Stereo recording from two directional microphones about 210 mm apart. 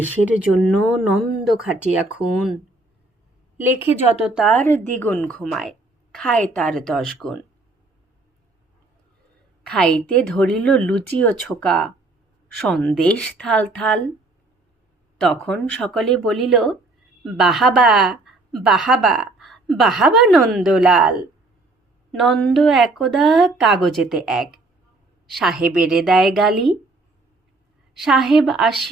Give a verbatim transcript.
দেশের জন্য নন্দ খাটিয়া খুন, লেখে যত তার দ্বিগুণ ঘুমায়, খায় তার দশ গুণ। খাইতে ধরিল লুচি ও ছোকা, সন্দেশ থাল থাল। তখন সকলে বলিল, বাহাবা বাহাবা বাহাবা নন্দলাল। নন্দ একদা কাগজেতে এক, সাহেবেরে দেয় গালি। সাহেব আসি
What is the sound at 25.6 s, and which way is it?
A woman's voice, 5° right (ahead or behind).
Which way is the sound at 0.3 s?
5° right (ahead or behind).